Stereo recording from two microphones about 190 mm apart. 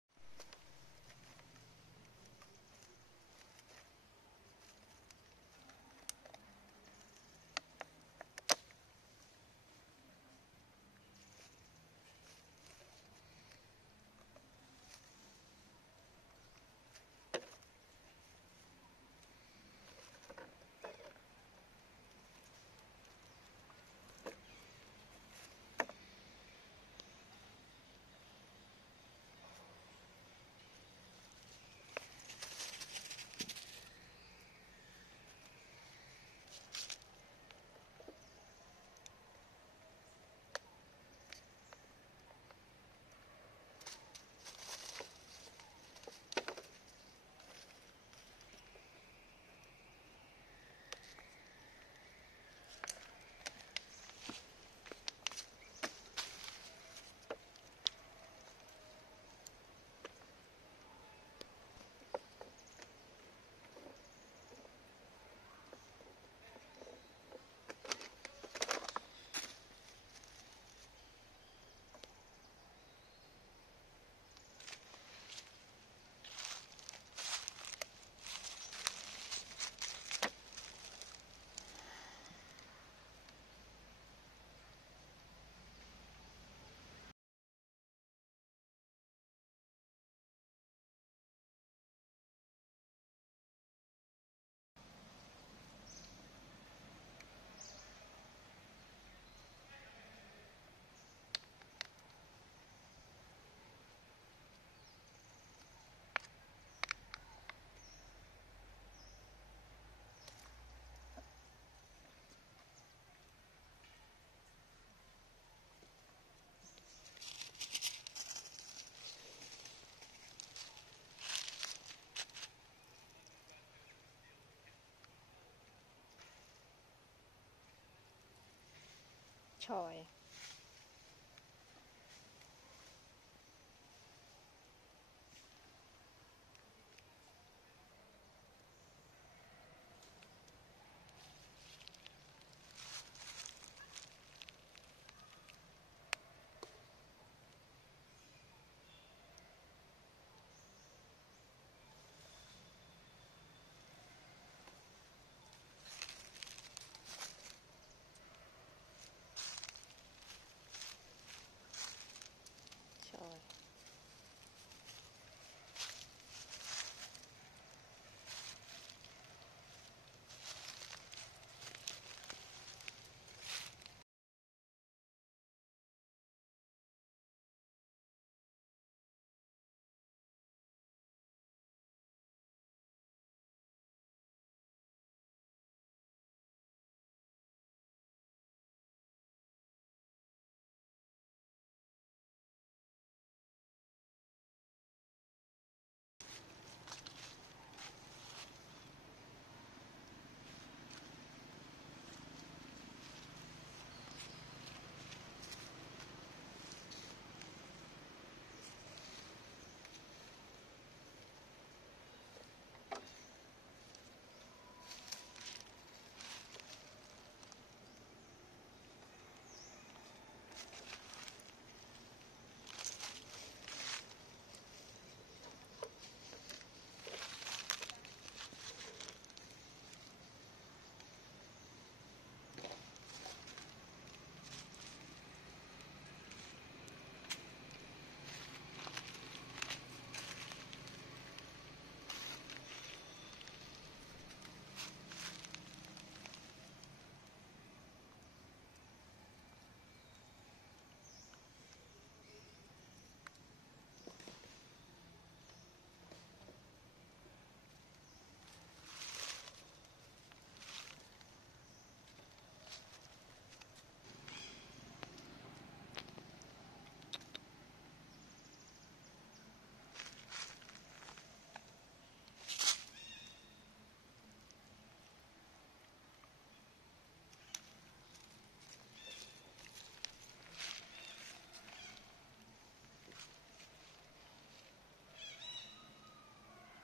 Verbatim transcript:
Trời.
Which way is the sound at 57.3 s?
Centre (ahead or behind).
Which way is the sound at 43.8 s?
Centre (ahead or behind).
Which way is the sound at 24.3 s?
10° right (ahead or behind).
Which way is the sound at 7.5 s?
Centre (ahead or behind).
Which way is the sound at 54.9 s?
Centre (ahead or behind).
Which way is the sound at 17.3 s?
10° right (ahead or behind).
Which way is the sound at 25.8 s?
15° right (ahead or behind).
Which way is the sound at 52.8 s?
Centre (ahead or behind).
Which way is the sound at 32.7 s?
40° right (ahead or behind).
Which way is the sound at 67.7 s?
Centre (ahead or behind).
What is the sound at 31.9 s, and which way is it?
Walk, centre (ahead or behind).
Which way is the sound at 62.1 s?
5° right (ahead or behind).